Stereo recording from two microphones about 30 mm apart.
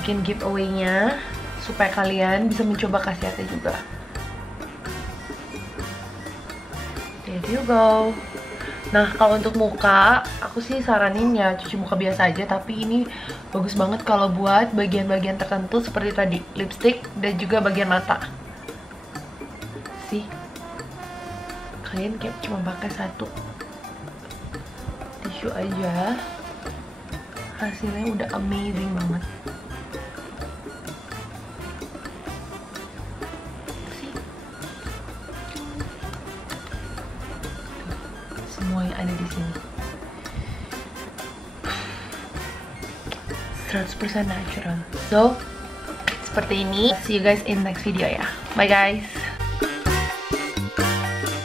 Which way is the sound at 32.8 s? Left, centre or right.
Centre.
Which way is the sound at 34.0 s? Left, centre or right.
Centre.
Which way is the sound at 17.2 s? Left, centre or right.
Centre.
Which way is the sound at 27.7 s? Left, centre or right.
Centre.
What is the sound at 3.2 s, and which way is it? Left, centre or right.
Speech, centre.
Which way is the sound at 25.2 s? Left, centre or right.
Centre.